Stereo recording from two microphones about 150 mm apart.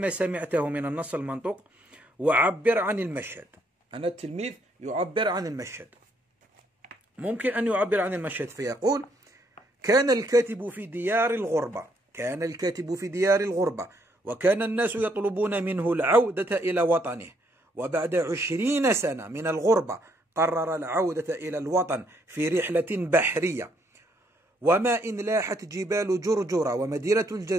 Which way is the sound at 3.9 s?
40° right (ahead or behind).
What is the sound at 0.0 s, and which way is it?
Speech, 10° right (ahead or behind).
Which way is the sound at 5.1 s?
30° right (ahead or behind).